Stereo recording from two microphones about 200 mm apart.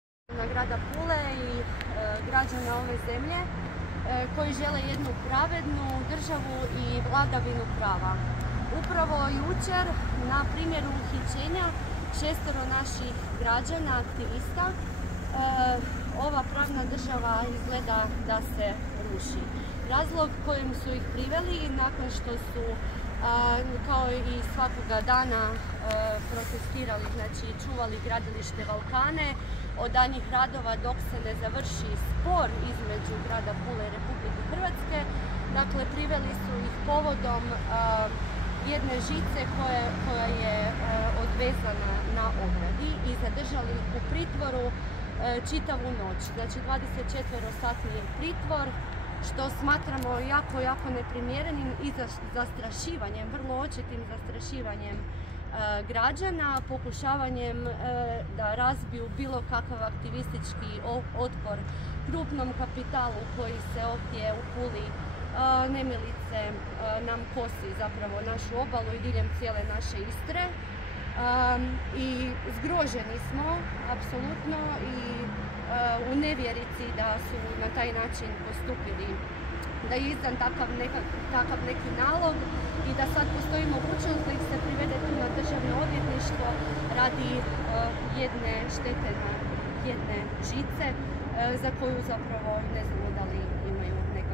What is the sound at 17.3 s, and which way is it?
Speech, 25° left (ahead or behind).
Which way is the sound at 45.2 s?
25° left (ahead or behind).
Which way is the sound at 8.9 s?
20° left (ahead or behind).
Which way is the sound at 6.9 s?
20° left (ahead or behind).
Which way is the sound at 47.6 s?
25° left (ahead or behind).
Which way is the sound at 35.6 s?
20° left (ahead or behind).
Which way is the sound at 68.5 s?
25° left (ahead or behind).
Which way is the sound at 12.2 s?
25° left (ahead or behind).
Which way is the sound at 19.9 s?
25° left (ahead or behind).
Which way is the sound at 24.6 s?
25° left (ahead or behind).